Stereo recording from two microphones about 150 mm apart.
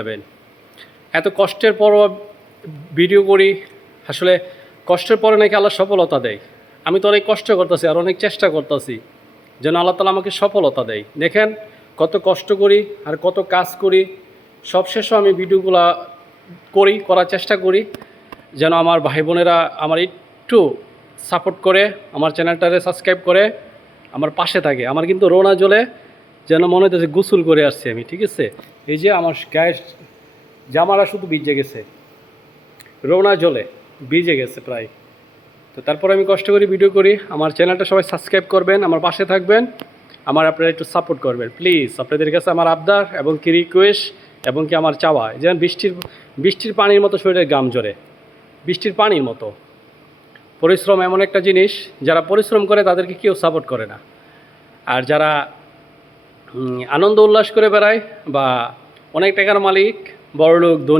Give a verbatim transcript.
এত কষ্টের পরও ভিডিও করি, আসলে কষ্টের পরে নাকি আল্লাহ সফলতা দেয়। আমি তো অনেক কষ্ট করতেছি আর অনেক চেষ্টা করতেছি যেন আল্লাহ তাআলা আমাকে সফলতা দেয়। দেখেন কত কষ্ট করি আর কত কাজ করি, সবশেষও আমি ভিডিওগুলো করি, করার চেষ্টা করি যেন আমার ভাই বোনেরা আমার একটু সাপোর্ট করে, আমার চ্যানেলটারে সাবস্ক্রাইব করে আমার পাশে থাকে। আমার কিন্তু রোনা জ্বলে যেন মনে হচ্ছে গোসল করে আসছি আমি, ঠিক আছে। এই যে আমার গায়ের জামারা শুধু ভিজে গেছে, রোনা জ্বলে ভিজে গেছে প্রায়। তো তারপর আমি কষ্ট করি ভিডিও করি। আমার চ্যানেলটা সবাই সাবস্ক্রাইব করবেন, আমার পাশে থাকবেন, আমার আপনারা একটু সাপোর্ট করবেন প্লিজ। আপনাদের কাছে আমার আবদার এবং কি রিকোয়েস্ট এবং কি আমার চাওয়া, যেন বৃষ্টির বৃষ্টির পানির মতো শরীরের গাম ঝরে, বৃষ্টির পানির মতো। পরিশ্রম এমন একটা জিনিস, যারা পরিশ্রম করে তাদেরকে কেউ সাপোর্ট করে না, আর যারা আনন্দ উল্লাস করে বেড়ায় বা অনেক টাকার মালিক, বড়লোক, ধনী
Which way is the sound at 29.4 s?
20° left (ahead or behind).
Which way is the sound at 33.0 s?
20° left (ahead or behind).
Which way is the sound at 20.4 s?
5° left (ahead or behind).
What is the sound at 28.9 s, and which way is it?
A man's voice, 35° left (ahead or behind).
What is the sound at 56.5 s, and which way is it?
A man's voice, centre (ahead or behind).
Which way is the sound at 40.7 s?
10° left (ahead or behind).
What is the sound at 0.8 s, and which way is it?
A man's voice, centre (ahead or behind).